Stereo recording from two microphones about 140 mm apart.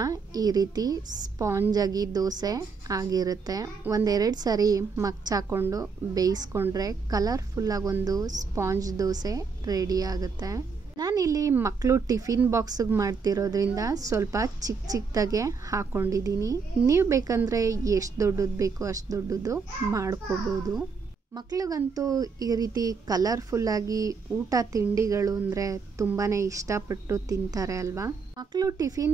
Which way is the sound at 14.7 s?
25° right (ahead or behind).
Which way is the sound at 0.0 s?
25° right (ahead or behind).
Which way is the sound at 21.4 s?
25° right (ahead or behind).